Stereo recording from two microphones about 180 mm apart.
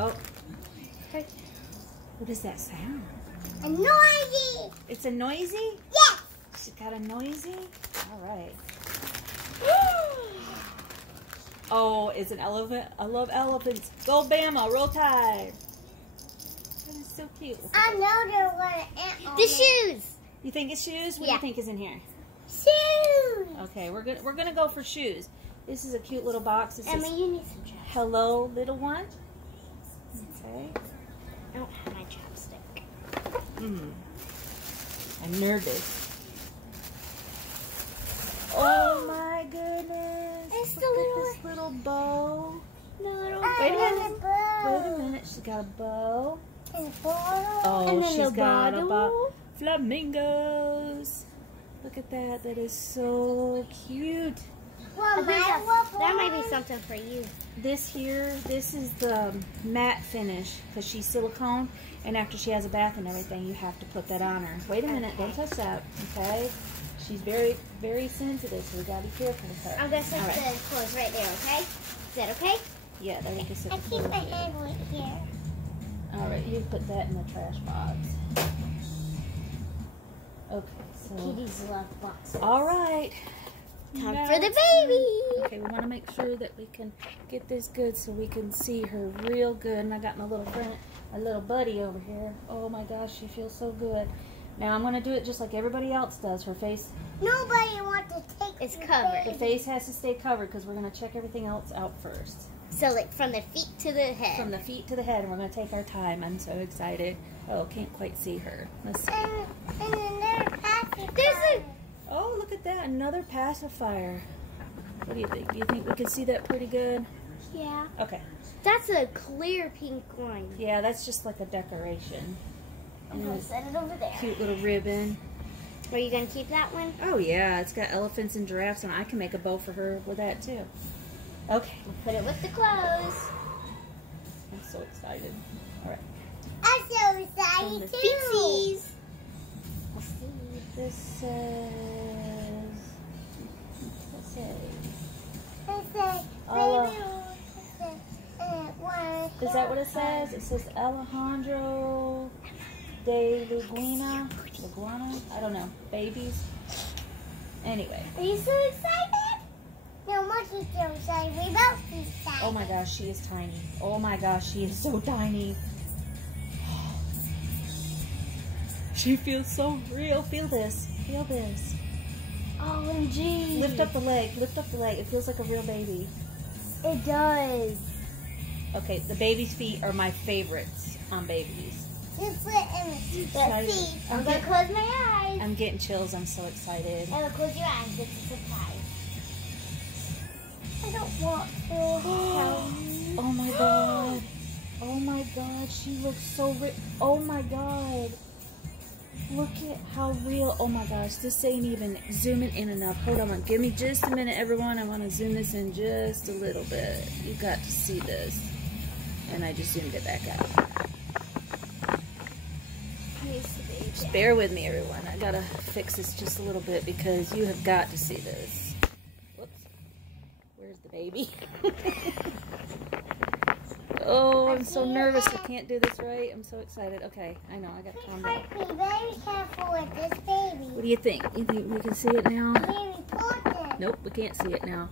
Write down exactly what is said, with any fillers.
Oh, hey. What is that sound? A noisy. It's a noisy? Yes. She's got a noisy? All right. Oh, it's an elephant. I love elephants. Go Bama, roll tide. That is so cute. I know there was an ant. The shoes. You think it's shoes? What yeah. do you think is in here? Shoes. Okay, we're gonna we're gonna go for shoes. This is a cute little box. It says, Emma, you need some chapstick. Hello, little one. Okay. I don't have my chapstick. Hmm. I'm nervous. Oh my goodness! It's Look the little at this little bow. The little Wait a minute. Wait a minute. She's got a bow. And a bottle. Oh, and she's a got bottle. a bow. Flamingos. Look at that. That is so cute. Well, that, that might be something for you. This here, this is the matte finish because she's silicone, and after she has a bath and everything, you have to put that on her. Wait a minute, don't touch that, okay? She's very, very sensitive, so we gotta be careful with her. I'm gonna set right. the clothes right there, okay? Is that okay? Yeah, there you can set the clothes. I keep my hand right here. All right, you put that in the trash box. Okay, so. Kitties love boxes. All right. Time no, for the baby. Okay, we want to make sure that we can get this good so we can see her real good. And I got my little friend, my little buddy over here. Oh my gosh, she feels so good. Now I'm going to do it just like everybody else does. Her face. Nobody wants to take it's covered. The face has to stay covered because we're going to check everything else out first. So like from the feet to the head. From the feet to the head, and we're going to take our time. I'm so excited. Oh, can't quite see her. Let's see. And, and another pacifier. There's a. Oh, look at that. Another pacifier. What do you think? Do you think we can see that pretty good? Yeah. Okay. That's a clear pink one. Yeah, that's just like a decoration. I'm going to set it over there. Cute little ribbon. Are you going to keep that one? Oh, yeah. It's got elephants and giraffes, and I can make a bow for her with that, too. Okay. We'll put it with the clothes. I'm so excited. All right. I'm so excited, too. Feetsies. Let's see what this says. What's it say? It says, uh, is that what it says? It says Alejandro de Luguina. Luguana? I don't know. Babies. Anyway. Are you so excited? No, Monkey's so excited. We both excited. Oh my gosh, she is tiny. Oh my gosh, she is so tiny. She feels so real. Feel this. Feel this. O M G. Lift up the leg. Lift up the leg. It feels like a real baby. It does. Okay, the baby's feet are my favorites on babies. Just put in the feet. I'm going to close my eyes. I'm getting chills. I'm so excited. Ella, close your eyes. It's a surprise. I don't want to. Oh my god. Oh my god. She looks so real. Oh my god. Look at how real. Oh my gosh, this ain't even zooming in enough. Hold on, give me just a minute, everyone. I want to zoom this in just a little bit. You got to see this. And I just zoomed it back out. Just bear with me, everyone. I gotta fix this just a little bit because you have got to see this. Whoops. Where's the baby? Oh, I'm so nervous. I can't do this right. I'm so excited. Okay, I know. I got to calm down. Be very careful with this baby. What do you think? You think we can see it now? Very important. Nope, we can't see it now.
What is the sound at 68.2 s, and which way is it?
A woman's voice, 40° right (ahead or behind).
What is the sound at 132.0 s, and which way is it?
A child's voice, 45° left (ahead or behind).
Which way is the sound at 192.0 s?
40° right (ahead or behind).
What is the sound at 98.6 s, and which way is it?
A woman's voice, 50° left (ahead or behind).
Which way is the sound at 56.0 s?
40° left (ahead or behind).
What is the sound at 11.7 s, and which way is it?
A woman's voice, 35° right (ahead or behind).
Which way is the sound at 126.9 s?
45° right (ahead or behind).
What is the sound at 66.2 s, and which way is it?
A woman's voice, 40° right (ahead or behind).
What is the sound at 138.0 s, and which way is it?
A child's voice, 40° left (ahead or behind).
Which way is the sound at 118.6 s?
45° left (ahead or behind).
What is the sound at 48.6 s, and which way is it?
A woman's voice, 45° left (ahead or behind).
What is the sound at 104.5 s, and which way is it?
A woman's voice, 50° right (ahead or behind).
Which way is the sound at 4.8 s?
40° right (ahead or behind).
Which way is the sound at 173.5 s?
45° right (ahead or behind).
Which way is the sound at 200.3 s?
45° right (ahead or behind).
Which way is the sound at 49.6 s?
45° right (ahead or behind).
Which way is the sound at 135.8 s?
45° right (ahead or behind).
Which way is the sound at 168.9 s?
40° right (ahead or behind).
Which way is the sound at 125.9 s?
45° left (ahead or behind).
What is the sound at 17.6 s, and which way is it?
A child's voice, 25° left (ahead or behind).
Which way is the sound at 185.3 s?
45° right (ahead or behind).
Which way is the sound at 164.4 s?
40° right (ahead or behind).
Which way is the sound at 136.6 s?
20° left (ahead or behind).